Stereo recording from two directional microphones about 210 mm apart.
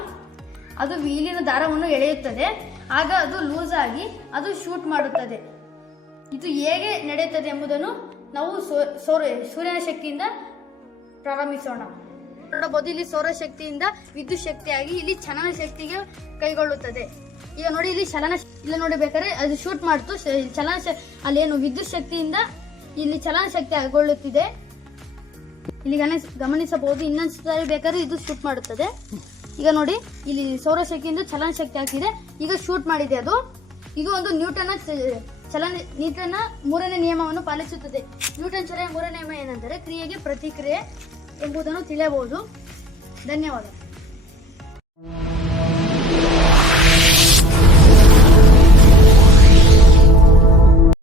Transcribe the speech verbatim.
ಅದು ವೀಲಿನ ದಾರವನ್ನು ಎಳೆಯುತ್ತದೆ. ಆಗ ಅದು ಲೂಸ್ ಆಗಿ ಅದು ಶೂಟ್ ಮಾಡುತ್ತದೆ. ಇದು ಹೇಗೆ ನಡೆಯುತ್ತದೆ ಎಂಬುದನ್ನು ನಾವು ಸೌರ ಸೂರ್ಯನ ಶಕ್ತಿಯಿಂದ ಪ್ರಾರಂಭಿಸೋಣ. ನೋಡಬಹುದು, ಇಲ್ಲಿ ಸೌರಶಕ್ತಿಯಿಂದ ವಿದ್ಯುತ್ ಶಕ್ತಿಯಾಗಿ ಇಲ್ಲಿ ಚಲನ ಶಕ್ತಿಗೆ ಕೈಗೊಳ್ಳುತ್ತದೆ. ಈಗ ನೋಡಿ, ಇಲ್ಲಿ ಚಲನ ಇಲ್ಲ ನೋಡಬೇಕಾದ್ರೆ ಅದು ಶೂಟ್ ಮಾಡ್ತು. ಚಲನ ಅಲ್ಲೇನು ವಿದ್ಯುತ್ ಶಕ್ತಿಯಿಂದ ಇಲ್ಲಿ ಚಲನ ಶಕ್ತಿ ಆಗೊಳ್ಳುತ್ತಿದೆ. ಇಲ್ಲಿ ಗಮನಿಸಬಹುದು. ಇನ್ನೊಂದು ಸಾರಿ ಬೇಕಾದ್ರೆ ಇದು ಶೂಟ್ ಮಾಡುತ್ತದೆ. ಈಗ ನೋಡಿ, ಇಲ್ಲಿ ಸೌರಶಕ್ತಿಯಿಂದ ಚಲನ ಶಕ್ತಿ ಹಾಕಿದೆ. ಈಗ ಶೂಟ್ ಮಾಡಿದೆ ಅದು. ಇದು ಒಂದು ನ್ಯೂಟನ್ನ ಚಲನ ನ್ಯೂಟನ್ನ ಮೂರನೇ ನಿಯಮವನ್ನು ಪಾಲಿಸುತ್ತದೆ. ನ್ಯೂಟನ್ ಚಲನೆಯ ಮೂರನೇ ನಿಯಮ ಏನೆಂದರೆ ಕ್ರಿಯೆಗೆ ಪ್ರತಿಕ್ರಿಯೆ ಎಂಬುದನ್ನು ತಿಳಿಯಬಹುದು. ಧನ್ಯವಾದ.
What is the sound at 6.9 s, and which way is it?
A woman's voice, centre (ahead or behind).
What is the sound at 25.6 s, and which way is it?
A woman's voice, centre (ahead or behind).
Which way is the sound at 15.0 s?
20° left (ahead or behind).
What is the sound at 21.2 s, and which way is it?
A woman's voice, 20° right (ahead or behind).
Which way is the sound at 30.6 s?
20° right (ahead or behind).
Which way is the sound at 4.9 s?
5° right (ahead or behind).